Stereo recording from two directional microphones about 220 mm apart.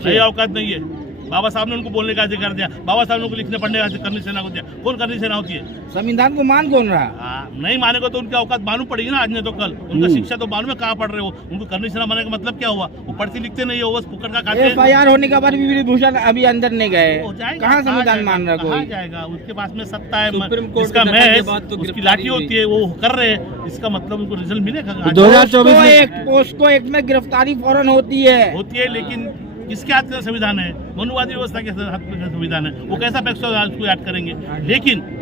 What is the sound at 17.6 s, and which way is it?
Speech, 50° right (ahead or behind).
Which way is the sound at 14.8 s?
50° right (ahead or behind).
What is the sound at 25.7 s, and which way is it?
Speech, 50° right (ahead or behind).